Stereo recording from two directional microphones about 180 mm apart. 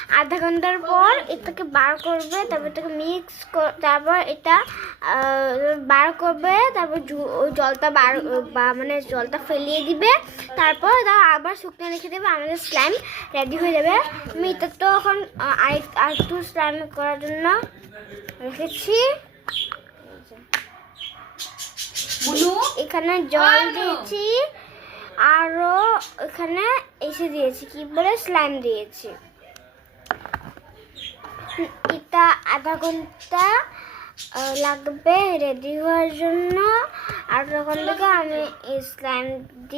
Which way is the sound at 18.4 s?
Centre (ahead or behind).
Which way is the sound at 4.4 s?
35° left (ahead or behind).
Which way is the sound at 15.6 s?
5° right (ahead or behind).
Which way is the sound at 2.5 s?
35° left (ahead or behind).